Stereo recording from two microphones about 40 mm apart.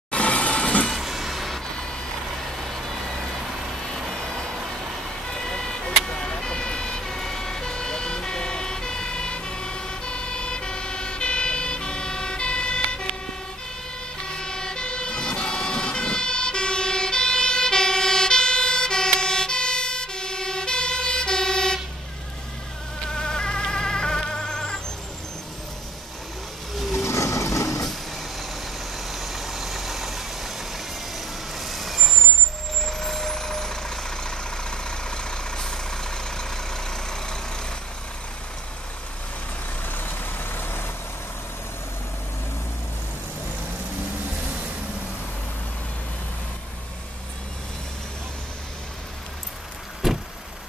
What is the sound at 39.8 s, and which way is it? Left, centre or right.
Vehicle, left.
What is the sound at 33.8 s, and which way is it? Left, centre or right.
Vehicle, centre.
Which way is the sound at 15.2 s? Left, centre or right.
Left.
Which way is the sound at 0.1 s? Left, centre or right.
Left.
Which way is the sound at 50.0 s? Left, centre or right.
Centre.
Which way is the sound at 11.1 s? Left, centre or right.
Left.